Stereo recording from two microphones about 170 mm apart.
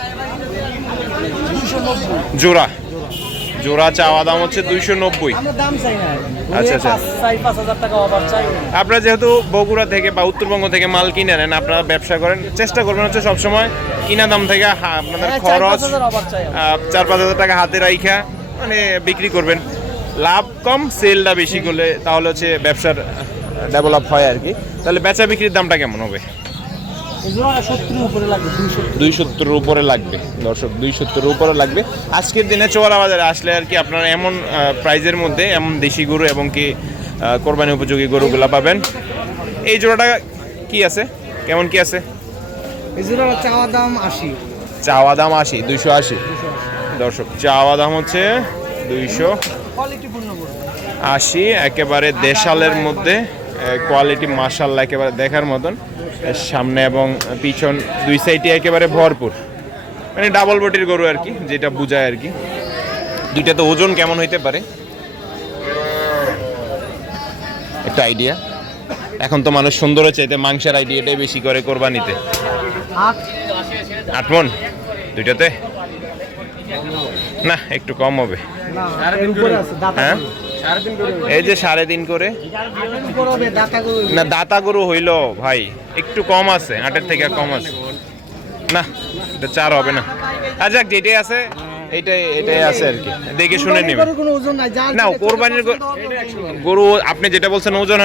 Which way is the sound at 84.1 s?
20° right (ahead or behind).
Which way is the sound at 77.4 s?
5° right (ahead or behind).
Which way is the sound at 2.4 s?
10° right (ahead or behind).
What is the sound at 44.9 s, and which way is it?
Speech, 15° right (ahead or behind).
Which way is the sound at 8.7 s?
10° right (ahead or behind).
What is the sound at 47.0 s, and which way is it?
Speech, 10° right (ahead or behind).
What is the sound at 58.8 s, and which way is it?
A man's voice, 5° right (ahead or behind).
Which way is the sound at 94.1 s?
90° right.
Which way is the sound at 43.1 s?
60° right (ahead or behind).